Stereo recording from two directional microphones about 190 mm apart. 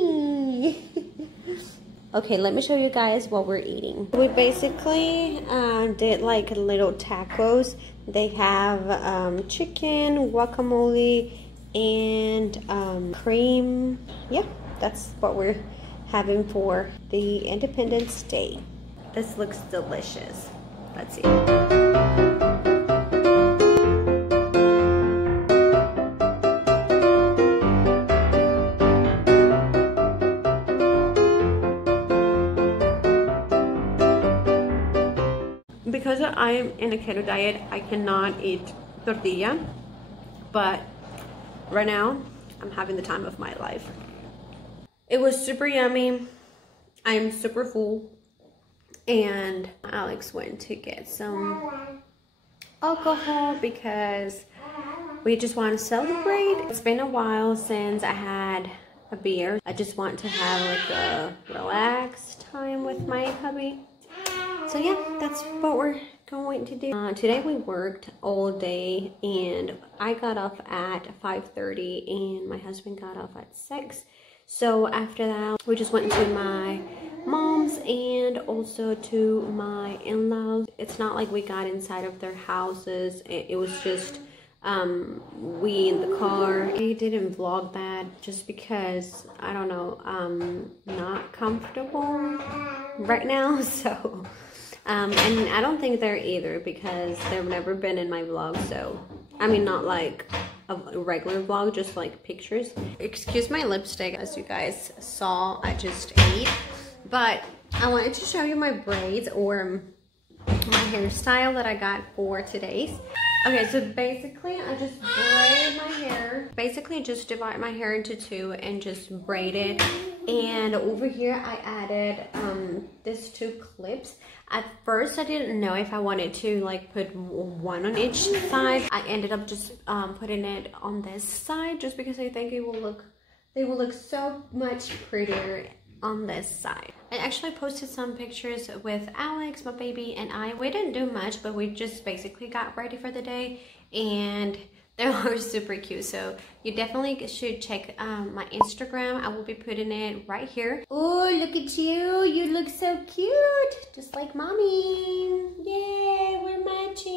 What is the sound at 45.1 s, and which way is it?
A woman's voice, centre (ahead or behind).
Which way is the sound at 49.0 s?
Centre (ahead or behind).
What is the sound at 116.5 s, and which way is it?
A woman's voice, 5° left (ahead or behind).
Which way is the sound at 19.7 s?
5° left (ahead or behind).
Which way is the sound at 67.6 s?
5° left (ahead or behind).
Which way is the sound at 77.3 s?
5° left (ahead or behind).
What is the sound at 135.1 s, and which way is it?
A woman's voice, 15° left (ahead or behind).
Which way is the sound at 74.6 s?
5° left (ahead or behind).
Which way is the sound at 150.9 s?
15° left (ahead or behind).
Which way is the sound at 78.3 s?
5° left (ahead or behind).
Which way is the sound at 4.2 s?
20° left (ahead or behind).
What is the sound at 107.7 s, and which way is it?
A woman's voice, 20° left (ahead or behind).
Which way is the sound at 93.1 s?
5° left (ahead or behind).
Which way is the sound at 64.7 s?
5° left (ahead or behind).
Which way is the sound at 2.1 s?
20° right (ahead or behind).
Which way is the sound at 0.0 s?
20° right (ahead or behind).